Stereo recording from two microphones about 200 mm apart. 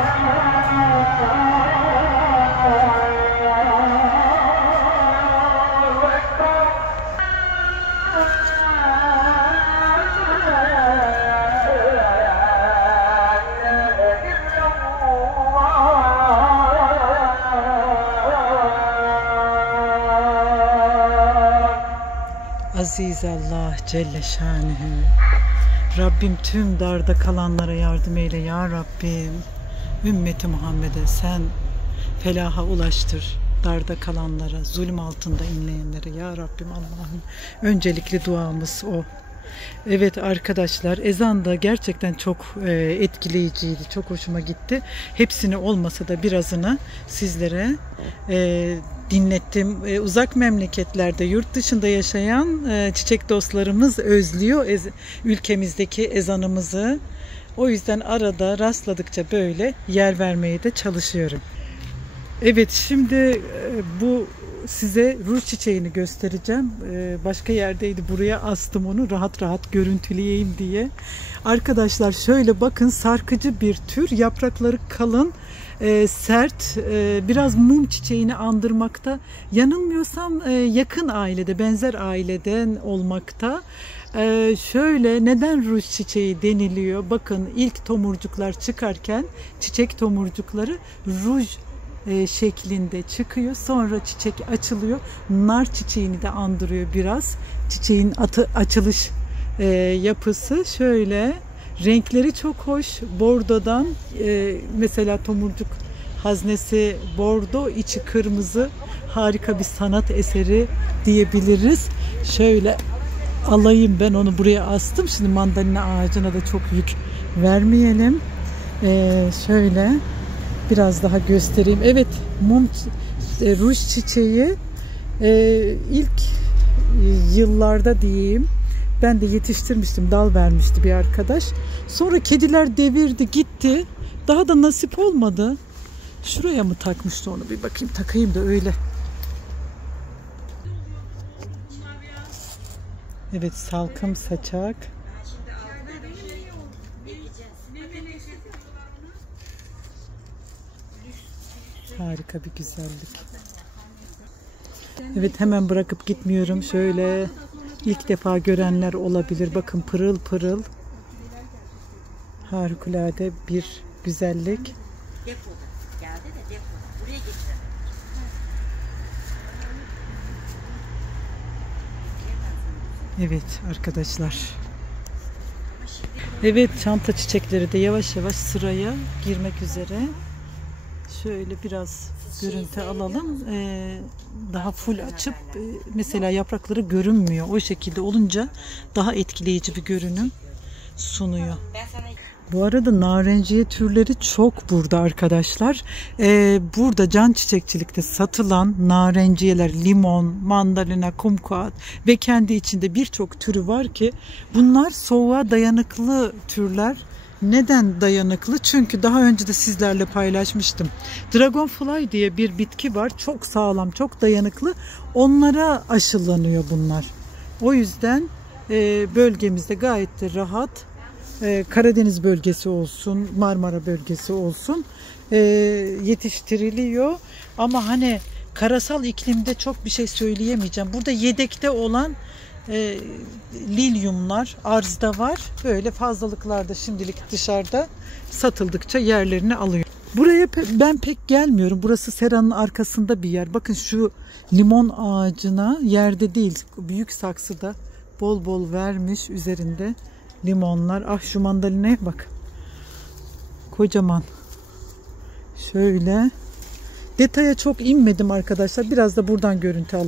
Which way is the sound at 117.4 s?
15° right (ahead or behind).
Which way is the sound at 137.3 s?
15° right (ahead or behind).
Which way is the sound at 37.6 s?
Centre (ahead or behind).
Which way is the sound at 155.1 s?
15° right (ahead or behind).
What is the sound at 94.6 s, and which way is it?
Speech, 10° right (ahead or behind).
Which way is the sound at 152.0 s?
10° left (ahead or behind).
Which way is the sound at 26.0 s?
10° right (ahead or behind).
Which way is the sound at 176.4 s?
5° right (ahead or behind).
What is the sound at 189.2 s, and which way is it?
Speech, centre (ahead or behind).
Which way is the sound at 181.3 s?
Centre (ahead or behind).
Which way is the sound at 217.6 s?
5° right (ahead or behind).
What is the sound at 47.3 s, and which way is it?
Speech, centre (ahead or behind).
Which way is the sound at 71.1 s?
15° right (ahead or behind).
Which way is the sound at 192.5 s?
15° right (ahead or behind).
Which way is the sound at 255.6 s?
15° right (ahead or behind).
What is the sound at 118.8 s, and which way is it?
Speech, 20° right (ahead or behind).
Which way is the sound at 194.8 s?
10° right (ahead or behind).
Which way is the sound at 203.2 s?
20° right (ahead or behind).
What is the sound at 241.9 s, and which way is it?
Speech, 15° right (ahead or behind).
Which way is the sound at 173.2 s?
5° right (ahead or behind).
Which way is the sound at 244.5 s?
25° right (ahead or behind).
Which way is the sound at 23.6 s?
Centre (ahead or behind).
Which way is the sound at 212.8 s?
5° right (ahead or behind).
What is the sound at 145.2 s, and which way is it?
Vehicle, 60° left (ahead or behind).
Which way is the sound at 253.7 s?
5° right (ahead or behind).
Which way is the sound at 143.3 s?
5° left (ahead or behind).